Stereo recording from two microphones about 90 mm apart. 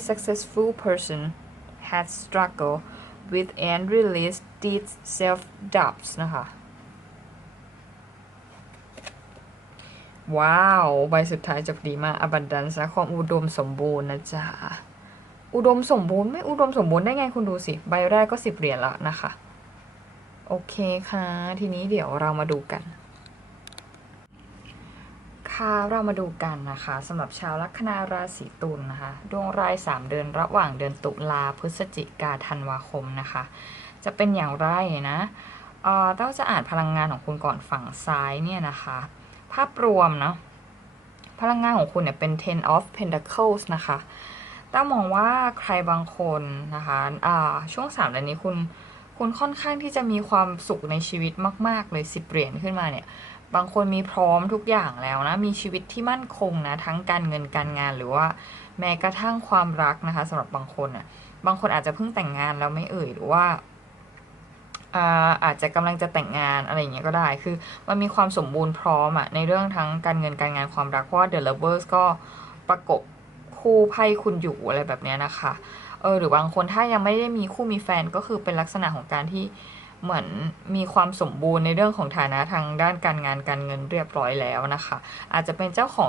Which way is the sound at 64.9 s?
30° right (ahead or behind).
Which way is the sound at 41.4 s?
25° right (ahead or behind).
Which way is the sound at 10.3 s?
30° right (ahead or behind).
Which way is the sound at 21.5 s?
30° right (ahead or behind).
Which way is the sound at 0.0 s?
30° right (ahead or behind).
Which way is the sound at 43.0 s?
25° right (ahead or behind).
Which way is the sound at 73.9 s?
25° right (ahead or behind).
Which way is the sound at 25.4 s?
25° right (ahead or behind).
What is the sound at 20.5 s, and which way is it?
Speech, 25° right (ahead or behind).